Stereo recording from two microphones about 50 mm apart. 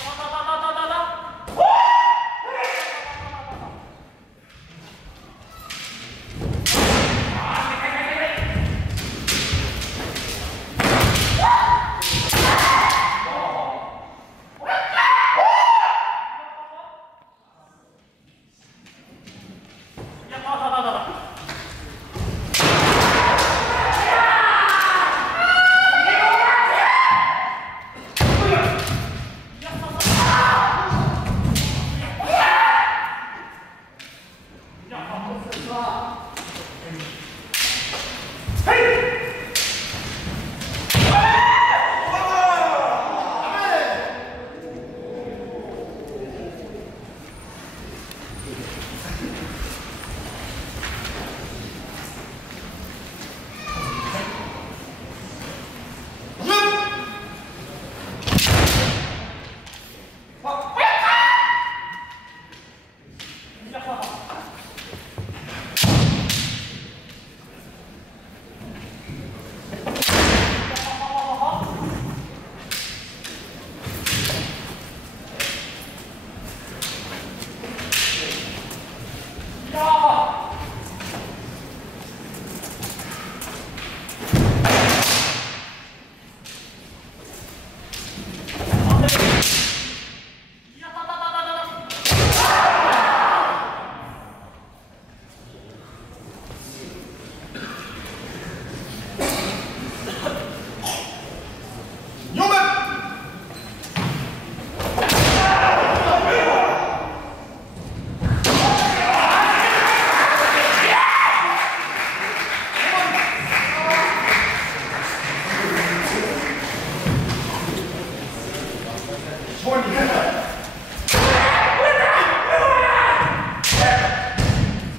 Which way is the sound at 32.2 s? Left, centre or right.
Left.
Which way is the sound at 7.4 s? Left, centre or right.
Centre.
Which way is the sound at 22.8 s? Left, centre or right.
Centre.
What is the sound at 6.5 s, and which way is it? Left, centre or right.
Thump, centre.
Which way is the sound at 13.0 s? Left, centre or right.
Centre.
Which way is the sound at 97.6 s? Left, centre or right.
Left.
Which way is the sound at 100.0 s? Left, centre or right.
Centre.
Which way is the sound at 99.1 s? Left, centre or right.
Centre.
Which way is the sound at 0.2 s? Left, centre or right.
Centre.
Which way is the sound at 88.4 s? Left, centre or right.
Centre.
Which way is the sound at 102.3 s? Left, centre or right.
Centre.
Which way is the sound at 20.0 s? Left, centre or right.
Centre.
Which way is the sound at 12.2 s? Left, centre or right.
Centre.